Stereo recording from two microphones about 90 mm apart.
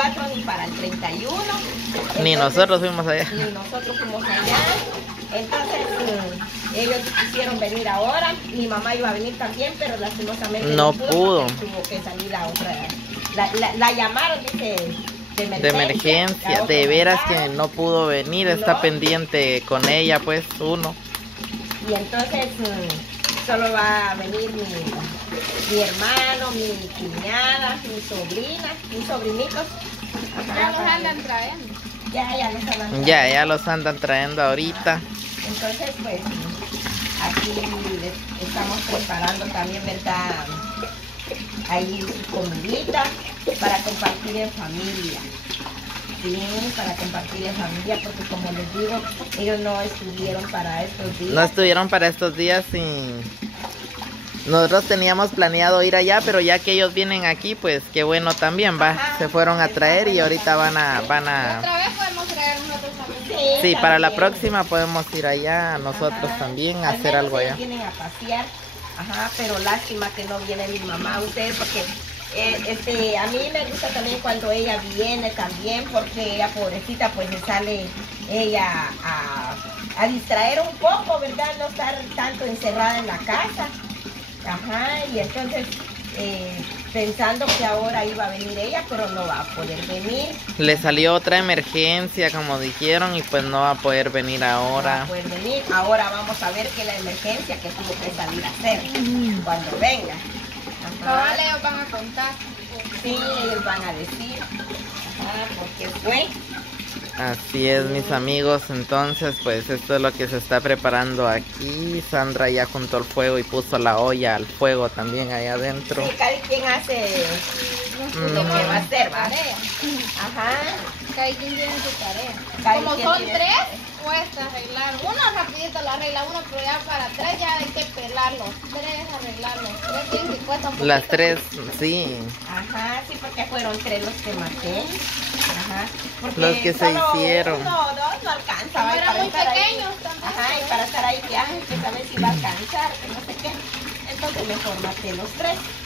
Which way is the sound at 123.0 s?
40° right (ahead or behind).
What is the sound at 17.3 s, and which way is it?
Speech, 35° right (ahead or behind).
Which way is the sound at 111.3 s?
30° right (ahead or behind).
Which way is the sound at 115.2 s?
30° right (ahead or behind).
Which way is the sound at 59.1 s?
30° right (ahead or behind).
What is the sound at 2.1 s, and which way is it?
Speech, 5° right (ahead or behind).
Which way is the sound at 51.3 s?
25° right (ahead or behind).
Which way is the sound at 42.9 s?
5° left (ahead or behind).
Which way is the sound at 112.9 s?
10° right (ahead or behind).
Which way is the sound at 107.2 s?
20° right (ahead or behind).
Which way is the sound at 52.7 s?
30° right (ahead or behind).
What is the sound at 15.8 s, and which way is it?
Speech, 10° right (ahead or behind).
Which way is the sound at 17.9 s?
15° right (ahead or behind).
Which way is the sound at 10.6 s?
5° right (ahead or behind).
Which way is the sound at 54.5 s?
40° right (ahead or behind).